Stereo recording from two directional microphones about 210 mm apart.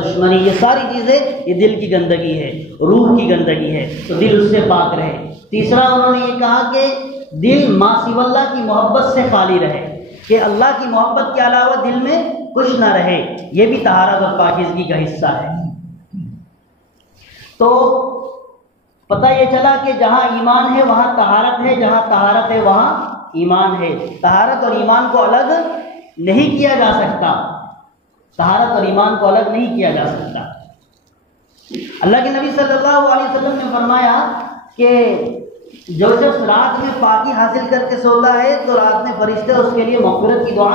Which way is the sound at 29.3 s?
40° left (ahead or behind).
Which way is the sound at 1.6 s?
45° left (ahead or behind).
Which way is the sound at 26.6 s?
35° left (ahead or behind).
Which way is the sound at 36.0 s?
40° left (ahead or behind).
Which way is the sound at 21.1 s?
40° left (ahead or behind).